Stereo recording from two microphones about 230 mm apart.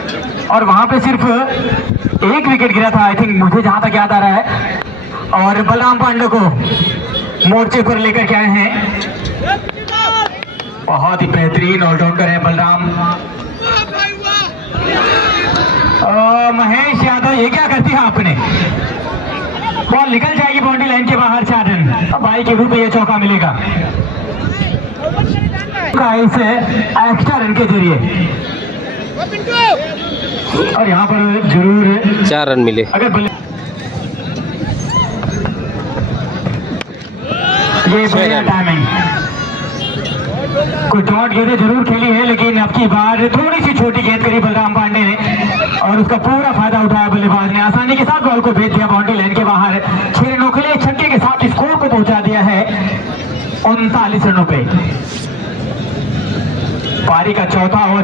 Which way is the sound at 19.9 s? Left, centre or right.
Left.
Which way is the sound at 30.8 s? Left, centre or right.
Left.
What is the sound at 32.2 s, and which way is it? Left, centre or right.
Speech, centre.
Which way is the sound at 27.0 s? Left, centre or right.
Centre.